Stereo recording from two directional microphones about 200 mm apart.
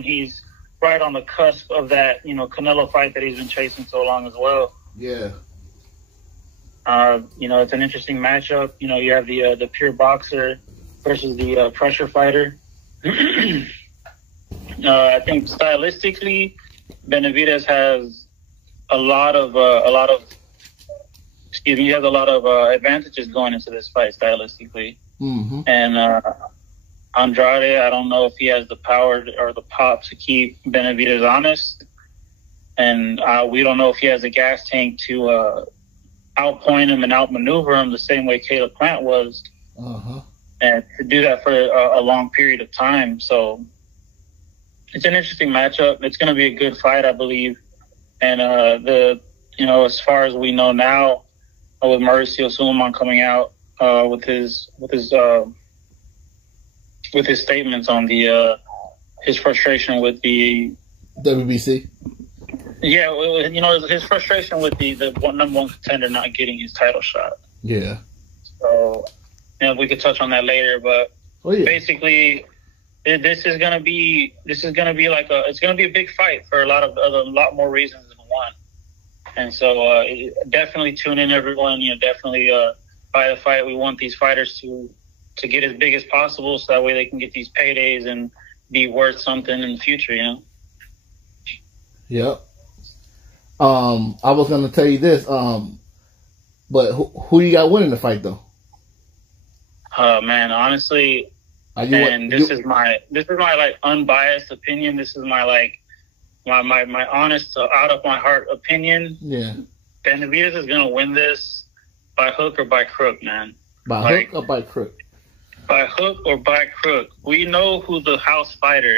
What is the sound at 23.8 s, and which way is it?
Speech, 30° right (ahead or behind).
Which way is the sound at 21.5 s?
30° right (ahead or behind).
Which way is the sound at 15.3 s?
30° right (ahead or behind).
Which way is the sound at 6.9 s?
10° right (ahead or behind).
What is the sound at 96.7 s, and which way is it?
Speech, 15° right (ahead or behind).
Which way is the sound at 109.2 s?
15° right (ahead or behind).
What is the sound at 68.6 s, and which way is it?
Speech, 40° right (ahead or behind).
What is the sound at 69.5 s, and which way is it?
Speech, 30° right (ahead or behind).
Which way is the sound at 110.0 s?
30° right (ahead or behind).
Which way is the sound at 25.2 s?
15° right (ahead or behind).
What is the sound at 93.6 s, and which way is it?
Speech, 15° right (ahead or behind).